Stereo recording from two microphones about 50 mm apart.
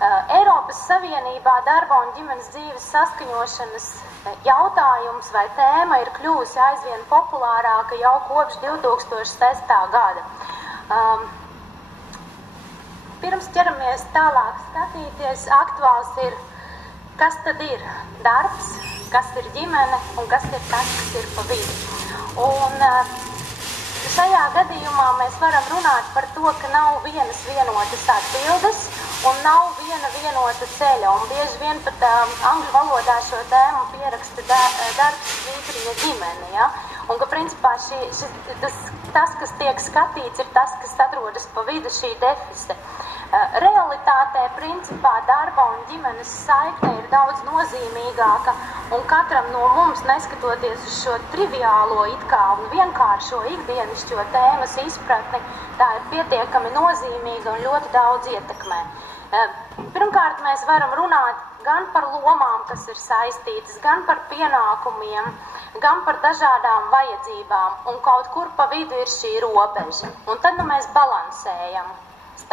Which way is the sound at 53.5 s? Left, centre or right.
Right.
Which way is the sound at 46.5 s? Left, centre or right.
Right.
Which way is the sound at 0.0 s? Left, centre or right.
Right.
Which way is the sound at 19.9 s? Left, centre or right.
Centre.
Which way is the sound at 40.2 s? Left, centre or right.
Right.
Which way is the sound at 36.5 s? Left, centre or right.
Right.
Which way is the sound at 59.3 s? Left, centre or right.
Right.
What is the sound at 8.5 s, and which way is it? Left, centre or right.
A woman's voice, right.